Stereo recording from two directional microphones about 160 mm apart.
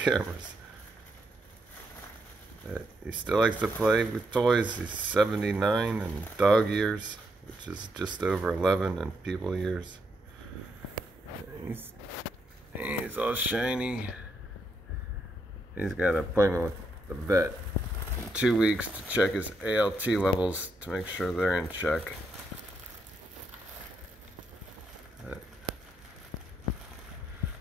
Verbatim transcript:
cameras. He still likes to play with toys. He's seventy-nine in dog years, which is just over eleven in people years. He's, he's all shiny. He's got an appointment with the vet in two weeks to check his A L T levels to make sure they're in check.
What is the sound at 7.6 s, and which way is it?
Speech, 25° right (ahead or behind).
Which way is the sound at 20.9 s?
5° left (ahead or behind).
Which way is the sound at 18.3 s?
5° right (ahead or behind).